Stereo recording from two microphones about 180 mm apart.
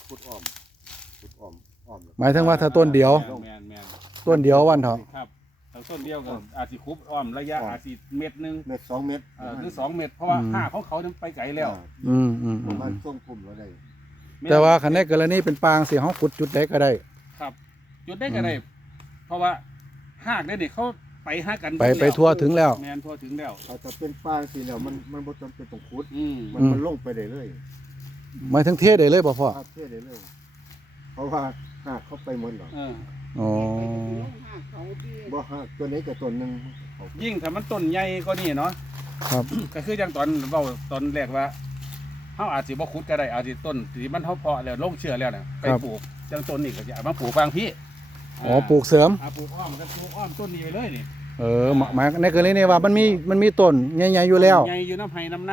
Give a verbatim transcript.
ขุดอ้อมขุดอ้อมอ้อมหมายถึงว่าถ้าต้นเดียวต้นเดียววันเถอะครับถ้าต้นเดียวก็อาจจะขุดอ้อมระยะอาจจะเม็ดหนึ่งเม็ดสองเม็ดหรือสองเม็ดเพราะว่าห้าของเขาไปไกลแล้วอืมอืมประมาณช่วงกลุ่มเราได้แต่ว่าคันในกรณีเป็นปางสีห้องขุดจุดได้ก็ได้ครับจุดได้ก็ได้เพราะว่าหากได้เนี่ยเขาไปหากันไปไปทั่วถึงแล้วแมนทั่วถึงแล้วถ้าเป็นปางสีแล้วมันมันบ่จำเป็นต้องขุดมันมันลงไปได้เลยหมายถึงเทได้เลยบ่พ่อเทได้เลยเพราะว่าหากเขาไปหมดหรออ๋อบ่หากตัวนี้กับตัวหนึ่งยิ่งถ้ามันต้นใหญ่ก็นี่เนาะครับก็คืออย่างตอนเบาตอนแรกว่าเขาอาจจะบ่ขุดก็ได้อาจจะต้นที่มันเขาเพาะแล้วลงเชื่อแล้วเนี่ยไปปลูกจังต้นนี่ก็จะเอามาปลูกบางพี่อ๋อปลูกเสริมปลูกอ้อมกันปลูกอ้อมต้นนี้ไปเลยนี่เออหมายในกรณีนี้ว่ามันมีมันมีต้นใหญ่ๆอยู่แล้วใหญ่อยู่น้ำไผ่น้ำ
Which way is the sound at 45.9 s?
5° right (ahead or behind).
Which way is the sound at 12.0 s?
10° right (ahead or behind).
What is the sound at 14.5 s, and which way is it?
Speech, 5° right (ahead or behind).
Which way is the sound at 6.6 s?
25° left (ahead or behind).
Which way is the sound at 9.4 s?
15° left (ahead or behind).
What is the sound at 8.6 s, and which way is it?
Speech, 20° right (ahead or behind).